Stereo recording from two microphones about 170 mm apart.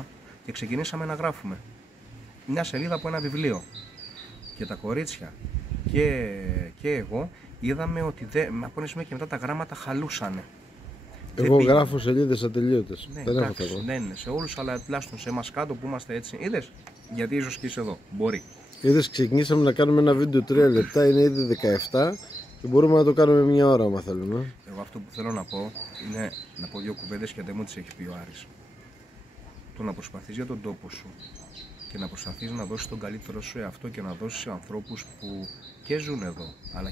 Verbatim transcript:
και ξεκινήσαμε να γράφουμε μια σελίδα από ένα βιβλίο. Και τα κορίτσια και, και εγώ είδαμε ότι δε, από ένα σημείο και μετά τα γράμματα χαλούσανε. Εγώ δεν γράφω σελίδες ατελείωτες. Ναι, δεν εντάξει, έχω δεν είναι σε όλους, αλλά τουλάχιστον σε εμάς κάτω που είμαστε έτσι. Είδες, γιατί ίσως και είσαι εδώ. Μπορεί. Είδες, ξεκινήσαμε να κάνουμε ένα βίντεο τρία λεπτά, είναι ήδη δεκαεπτά και μπορούμε να το κάνουμε μια ώρα άμα θέλουμε. Εγώ αυτό που θέλω να πω είναι να πω δύο κουβέντες και δεν μου τις έχει πει ο Άρης. Το να προσπαθείς για τον τόπο σου και να προσπαθείς να δώσεις τον καλύτερο σου εαυτό και να δώσεις σε ανθρώπους που και ζουν εδώ, αλλά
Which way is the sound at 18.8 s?
25° left (ahead or behind).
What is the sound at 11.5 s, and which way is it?
A man's voice, 30° left (ahead or behind).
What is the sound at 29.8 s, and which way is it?
Speech, centre (ahead or behind).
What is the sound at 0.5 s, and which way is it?
Speech, 5° left (ahead or behind).